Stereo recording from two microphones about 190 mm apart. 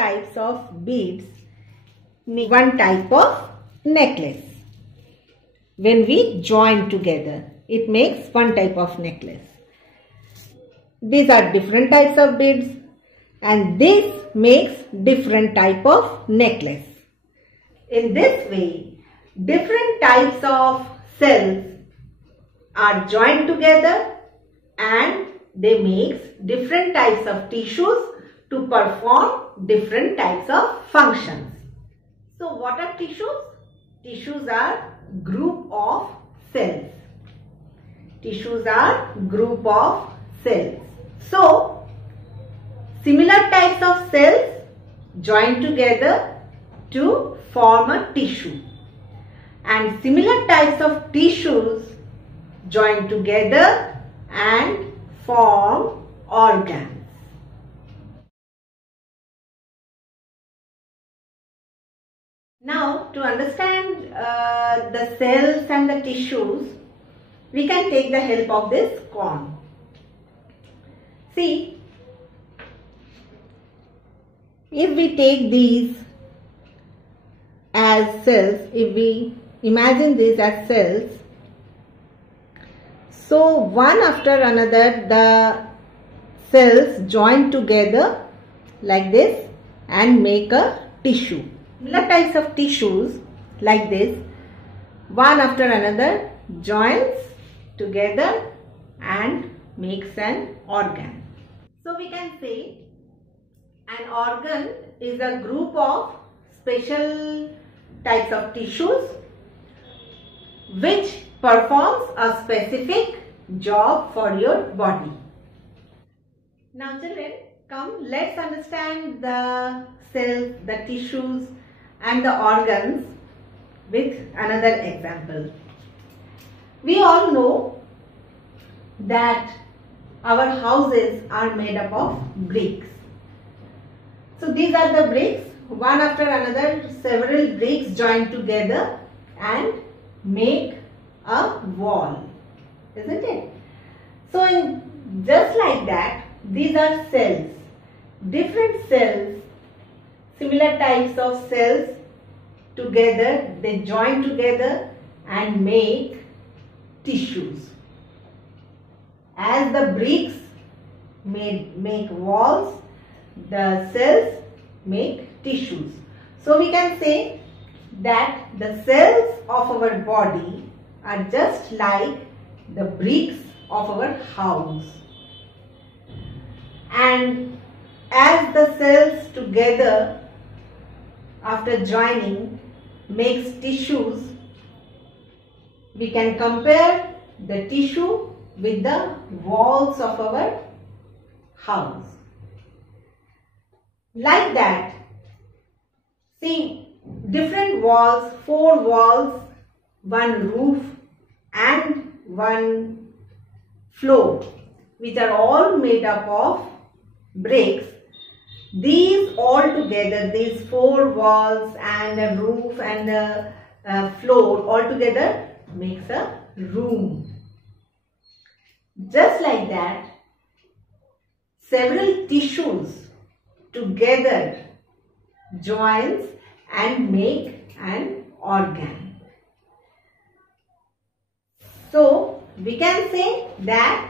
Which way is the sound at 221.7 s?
15° left (ahead or behind).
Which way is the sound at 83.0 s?
20° left (ahead or behind).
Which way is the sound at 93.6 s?
10° left (ahead or behind).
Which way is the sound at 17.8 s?
5° left (ahead or behind).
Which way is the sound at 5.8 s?
30° left (ahead or behind).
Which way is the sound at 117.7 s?
10° left (ahead or behind).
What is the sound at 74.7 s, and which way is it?
A woman's voice, 20° left (ahead or behind).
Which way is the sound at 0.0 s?
35° left (ahead or behind).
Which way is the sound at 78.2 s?
20° left (ahead or behind).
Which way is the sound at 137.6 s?
15° left (ahead or behind).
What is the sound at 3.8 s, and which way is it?
A woman's voice, 25° left (ahead or behind).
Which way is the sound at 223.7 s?
15° left (ahead or behind).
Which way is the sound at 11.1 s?
25° left (ahead or behind).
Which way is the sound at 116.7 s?
10° left (ahead or behind).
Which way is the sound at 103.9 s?
10° left (ahead or behind).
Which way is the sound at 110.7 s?
5° left (ahead or behind).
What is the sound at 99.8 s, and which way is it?
A woman's voice, 5° left (ahead or behind).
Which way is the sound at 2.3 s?
45° left (ahead or behind).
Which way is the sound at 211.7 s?
15° left (ahead or behind).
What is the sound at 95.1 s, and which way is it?
A woman's voice, 10° left (ahead or behind).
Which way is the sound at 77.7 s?
20° left (ahead or behind).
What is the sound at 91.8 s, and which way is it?
A woman's voice, 10° left (ahead or behind).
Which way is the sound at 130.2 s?
15° left (ahead or behind).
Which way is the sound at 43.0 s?
5° left (ahead or behind).